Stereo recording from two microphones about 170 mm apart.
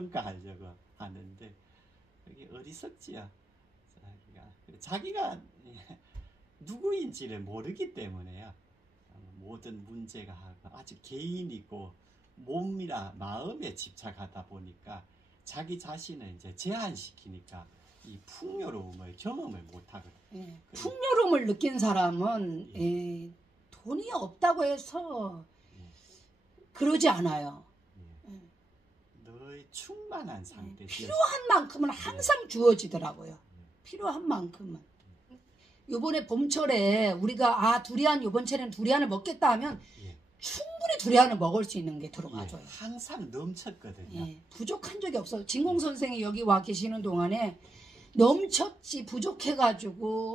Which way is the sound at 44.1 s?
Centre (ahead or behind).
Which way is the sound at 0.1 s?
15° right (ahead or behind).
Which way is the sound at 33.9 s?
5° left (ahead or behind).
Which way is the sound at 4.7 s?
15° right (ahead or behind).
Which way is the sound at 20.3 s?
5° left (ahead or behind).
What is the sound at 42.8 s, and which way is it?
Speech, 20° right (ahead or behind).